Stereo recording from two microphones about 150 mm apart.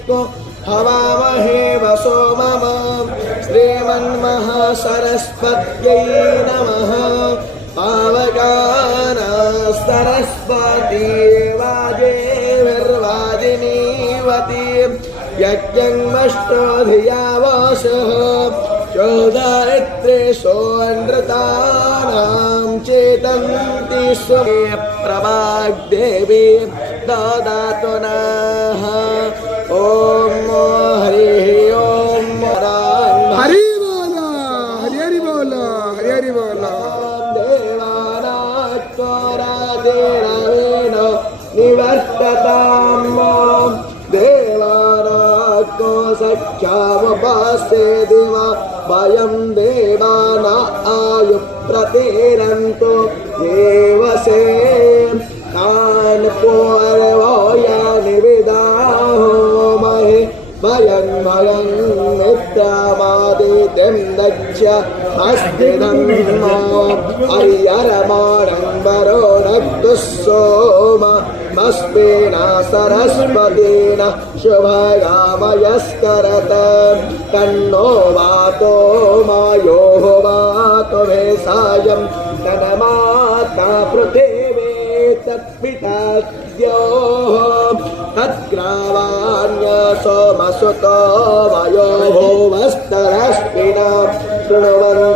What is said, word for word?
हवामहे वसो मम श्रीमन्महासरस्वत्यै नमः पावकानां सरस्वती वाजेर्वाजिनीवती यज्ञमष्टो धिया वसः चोदयत्रे सोऽनृतानां चेतन्ति स्वमे प्रभाग्देवी ददातु नः ओम हरि ओम हरि बोल हरि हरि बोल हरि हरि बोल देवानात्मराधेन निवर्तताम् देवानात्म सख्यावपास्ये दिवा वयं देवाना आयु प्रतिरन्तो देवसे कान पूर्वया निविदाहो महे भयं भयं मित्रमादित्यं दक्ष्य अस्तिनं हरिहरमाणं वरुणक्तु सोम मस्मिना सरस्वतीना शुभगामयस्करत तन्नो वातो मायोः वातो भेषायं तन्माता पृथिवी तत्पिता तत्ग्रावाण्य सोमसुतो मयो भुवस्तरश्विना शृण्वन्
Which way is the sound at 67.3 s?
45° left (ahead or behind).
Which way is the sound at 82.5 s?
50° left (ahead or behind).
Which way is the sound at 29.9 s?
40° left (ahead or behind).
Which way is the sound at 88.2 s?
40° left (ahead or behind).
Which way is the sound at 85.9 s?
55° left (ahead or behind).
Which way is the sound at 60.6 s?
45° left (ahead or behind).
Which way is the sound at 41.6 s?
50° left (ahead or behind).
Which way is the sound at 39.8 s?
35° left (ahead or behind).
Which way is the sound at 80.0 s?
35° left (ahead or behind).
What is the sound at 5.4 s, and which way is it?
Music, 50° left (ahead or behind).